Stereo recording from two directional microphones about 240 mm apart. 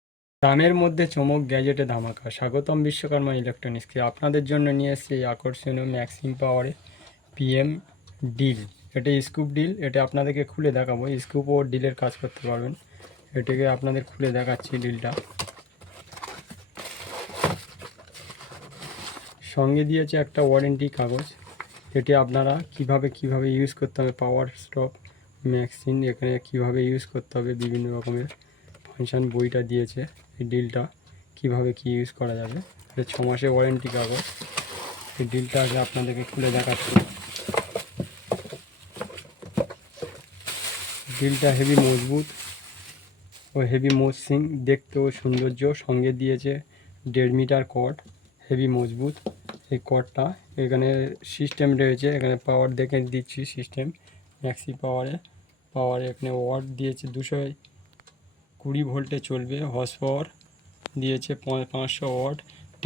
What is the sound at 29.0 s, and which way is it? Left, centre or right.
Speech, left.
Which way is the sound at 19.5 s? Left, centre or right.
Left.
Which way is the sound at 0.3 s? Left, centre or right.
Left.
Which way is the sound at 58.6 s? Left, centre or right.
Left.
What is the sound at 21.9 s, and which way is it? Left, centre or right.
Speech, left.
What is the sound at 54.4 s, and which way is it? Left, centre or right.
Speech, left.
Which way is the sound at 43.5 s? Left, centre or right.
Left.